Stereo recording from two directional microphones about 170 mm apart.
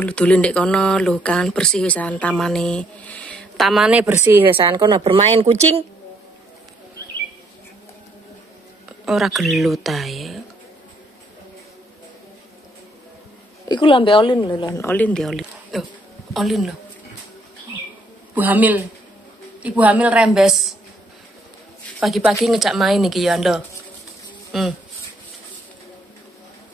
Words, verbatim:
Dulu ndek kono lho kan bersih wisan tamane. Tamane bersih wisan kono bermain kucing. Ora gelut ae. Iku lambe Olin lho, Olin di Olin. Loh, Olin lho. Ibu hamil. Ibu hamil rembes. Pagi-pagi ngejak main iki ya, Ndo. Hmm.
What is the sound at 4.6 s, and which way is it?
A woman's voice, 30° right (ahead or behind).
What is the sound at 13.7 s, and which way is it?
A woman's voice, 30° left (ahead or behind).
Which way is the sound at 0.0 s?
5° left (ahead or behind).